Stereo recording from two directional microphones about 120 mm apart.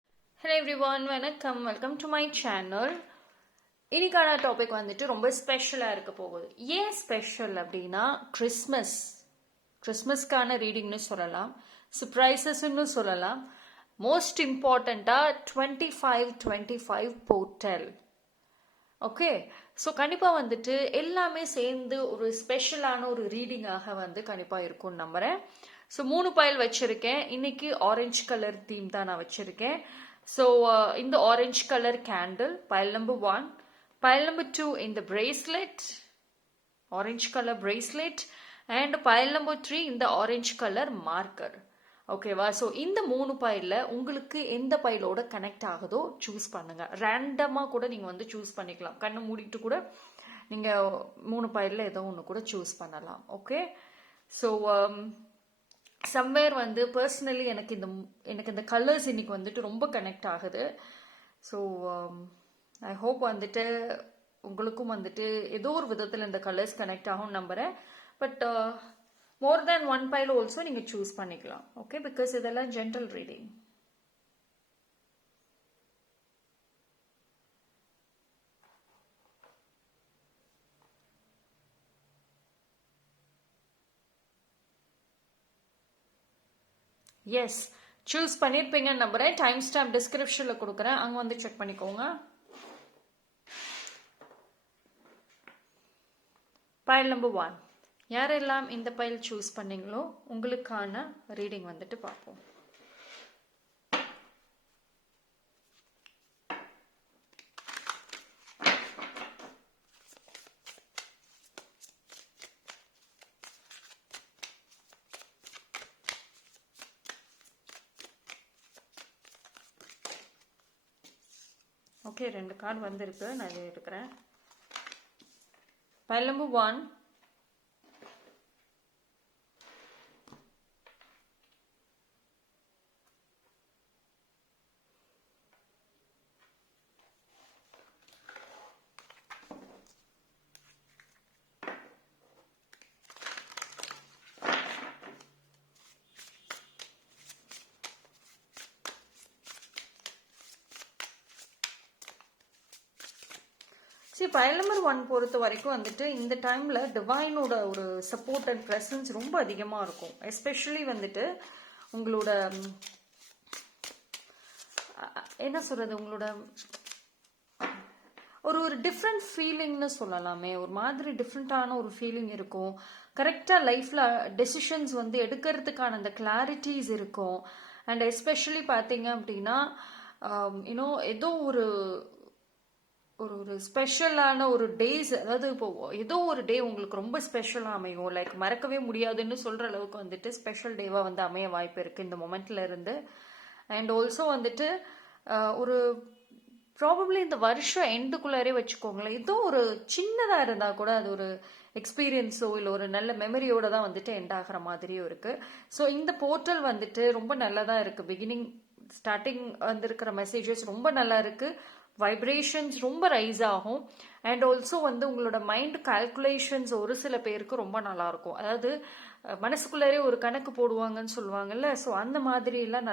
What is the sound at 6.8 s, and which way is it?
A woman's voice, 15° right (ahead or behind).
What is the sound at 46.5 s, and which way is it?
A woman's voice, centre (ahead or behind).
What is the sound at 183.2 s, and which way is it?
Speech, 35° right (ahead or behind).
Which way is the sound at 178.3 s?
30° right (ahead or behind).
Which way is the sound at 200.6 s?
30° right (ahead or behind).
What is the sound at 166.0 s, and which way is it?
Speech, centre (ahead or behind).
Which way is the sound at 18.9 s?
35° right (ahead or behind).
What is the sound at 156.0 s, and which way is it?
A woman's voice, 25° right (ahead or behind).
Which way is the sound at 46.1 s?
10° right (ahead or behind).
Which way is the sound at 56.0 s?
15° right (ahead or behind).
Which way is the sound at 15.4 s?
20° right (ahead or behind).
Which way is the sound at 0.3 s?
Centre (ahead or behind).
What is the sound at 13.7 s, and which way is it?
A woman's voice, centre (ahead or behind).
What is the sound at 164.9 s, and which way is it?
Speech, 25° right (ahead or behind).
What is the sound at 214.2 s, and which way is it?
A woman's voice, 20° right (ahead or behind).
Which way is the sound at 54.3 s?
15° right (ahead or behind).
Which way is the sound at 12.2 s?
30° right (ahead or behind).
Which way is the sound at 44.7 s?
30° right (ahead or behind).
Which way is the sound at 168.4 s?
25° right (ahead or behind).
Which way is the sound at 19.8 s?
Centre (ahead or behind).